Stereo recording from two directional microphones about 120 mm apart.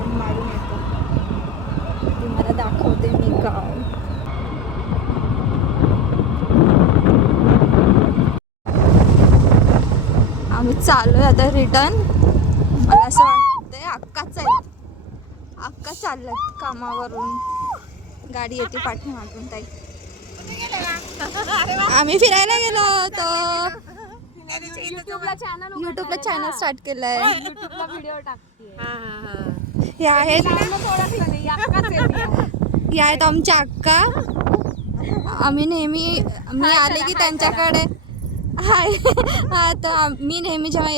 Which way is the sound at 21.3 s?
45° right (ahead or behind).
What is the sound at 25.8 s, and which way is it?
Speech, 30° right (ahead or behind).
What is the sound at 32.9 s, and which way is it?
A woman's voice, 70° right (ahead or behind).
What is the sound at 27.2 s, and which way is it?
Speech, 50° right (ahead or behind).